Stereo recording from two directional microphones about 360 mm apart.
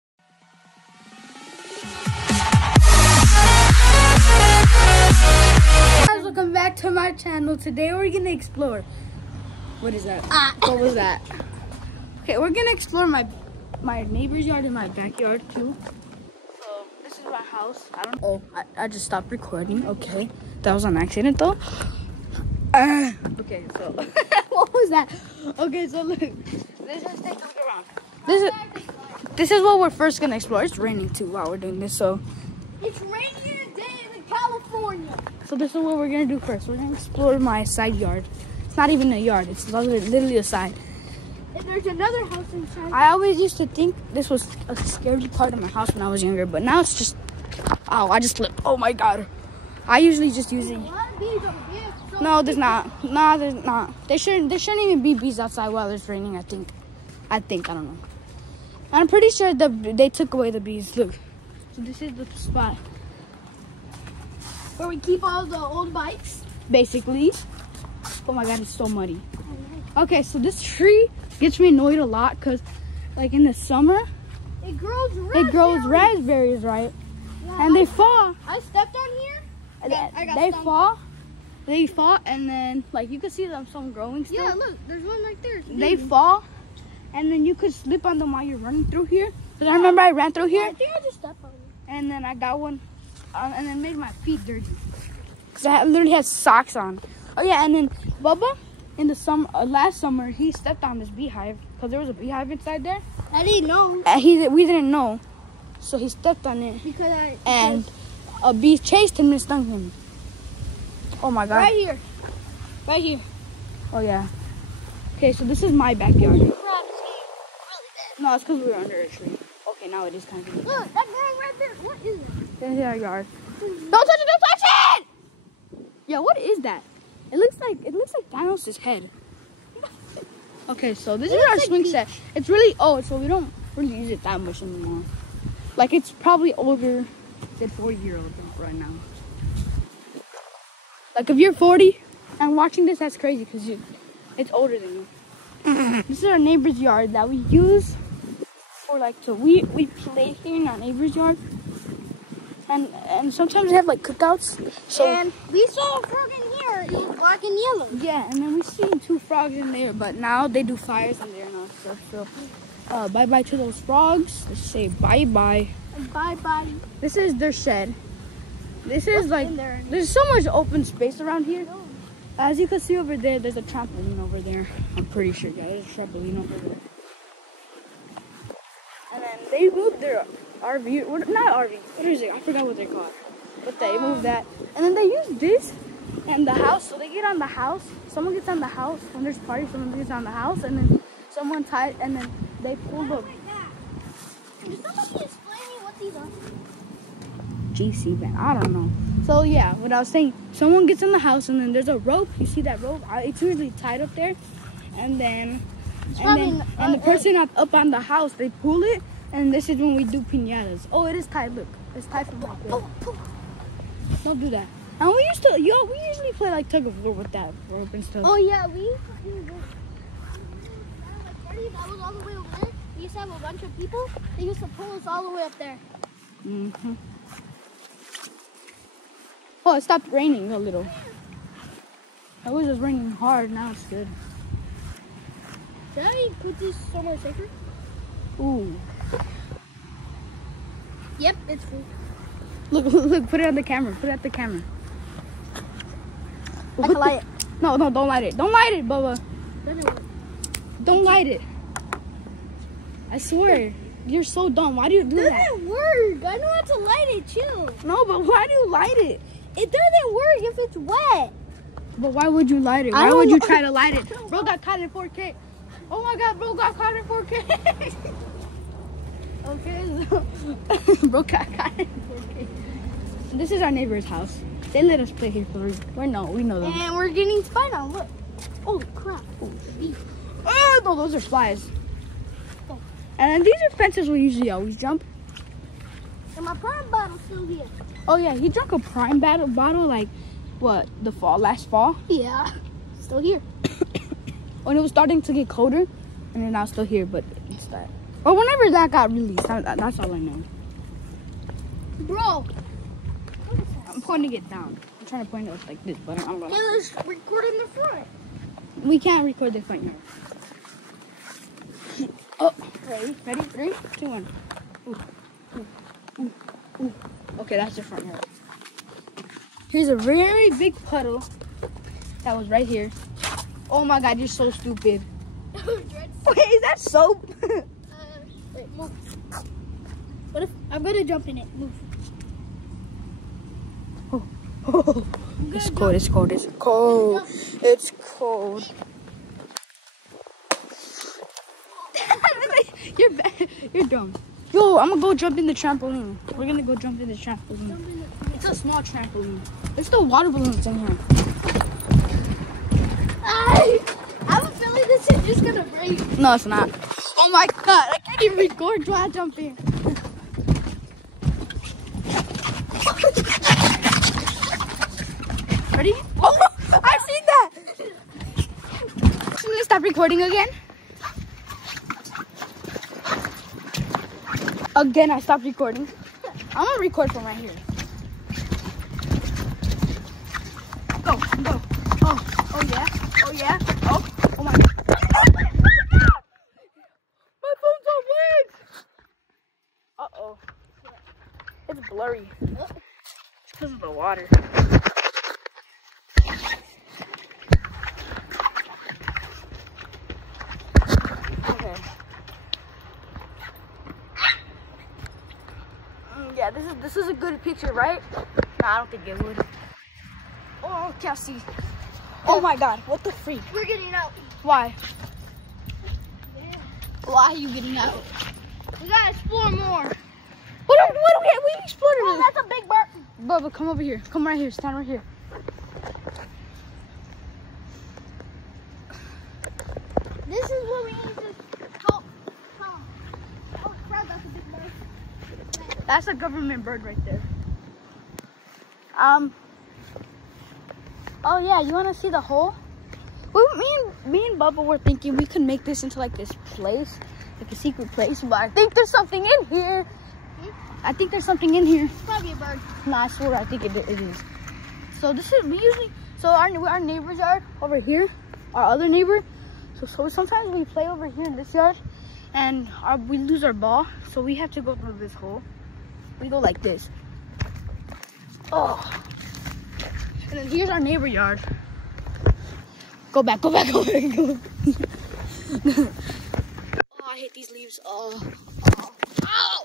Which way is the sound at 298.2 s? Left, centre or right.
Centre.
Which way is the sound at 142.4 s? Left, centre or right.
Centre.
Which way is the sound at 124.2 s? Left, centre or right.
Centre.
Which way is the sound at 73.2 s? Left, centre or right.
Left.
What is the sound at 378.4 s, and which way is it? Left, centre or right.
Clip-clop, centre.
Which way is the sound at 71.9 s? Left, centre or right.
Centre.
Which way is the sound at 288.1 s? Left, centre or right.
Centre.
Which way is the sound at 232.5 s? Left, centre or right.
Centre.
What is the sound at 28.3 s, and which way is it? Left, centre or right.
Speech, centre.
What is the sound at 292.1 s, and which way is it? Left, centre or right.
Speech, right.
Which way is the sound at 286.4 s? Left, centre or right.
Centre.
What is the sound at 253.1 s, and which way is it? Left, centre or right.
A child's voice, right.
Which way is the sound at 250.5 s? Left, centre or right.
Right.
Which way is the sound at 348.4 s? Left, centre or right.
Left.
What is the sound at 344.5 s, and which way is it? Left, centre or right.
Speech, centre.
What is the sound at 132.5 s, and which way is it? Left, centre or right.
Speech, centre.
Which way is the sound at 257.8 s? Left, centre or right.
Centre.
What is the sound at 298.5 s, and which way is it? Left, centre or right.
Speech, centre.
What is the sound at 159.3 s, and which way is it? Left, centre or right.
Speech, centre.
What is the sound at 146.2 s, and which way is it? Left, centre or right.
Speech, centre.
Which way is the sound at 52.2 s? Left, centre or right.
Centre.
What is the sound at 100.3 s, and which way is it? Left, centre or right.
Speech, left.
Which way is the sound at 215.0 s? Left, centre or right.
Centre.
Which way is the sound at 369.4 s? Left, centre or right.
Centre.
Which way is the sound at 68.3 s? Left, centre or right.
Centre.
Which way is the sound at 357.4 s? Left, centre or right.
Centre.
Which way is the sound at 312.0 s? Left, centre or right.
Centre.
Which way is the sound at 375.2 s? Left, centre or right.
Centre.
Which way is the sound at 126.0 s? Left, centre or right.
Centre.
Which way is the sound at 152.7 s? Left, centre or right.
Centre.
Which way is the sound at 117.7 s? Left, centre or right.
Centre.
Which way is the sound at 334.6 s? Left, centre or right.
Centre.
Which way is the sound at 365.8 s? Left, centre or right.
Centre.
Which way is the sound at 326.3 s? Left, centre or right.
Left.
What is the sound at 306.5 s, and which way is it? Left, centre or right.
Speech, right.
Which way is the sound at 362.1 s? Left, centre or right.
Centre.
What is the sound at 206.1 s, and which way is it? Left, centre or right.
Speech, centre.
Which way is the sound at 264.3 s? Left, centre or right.
Centre.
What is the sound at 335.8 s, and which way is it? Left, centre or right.
Speech, centre.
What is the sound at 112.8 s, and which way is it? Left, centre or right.
Speech, centre.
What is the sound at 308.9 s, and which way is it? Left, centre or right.
Speech, centre.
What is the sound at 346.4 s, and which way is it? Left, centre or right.
Speech, left.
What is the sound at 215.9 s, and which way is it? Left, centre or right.
Speech, centre.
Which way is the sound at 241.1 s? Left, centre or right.
Right.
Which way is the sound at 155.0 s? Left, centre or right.
Left.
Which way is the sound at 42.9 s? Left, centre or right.
Centre.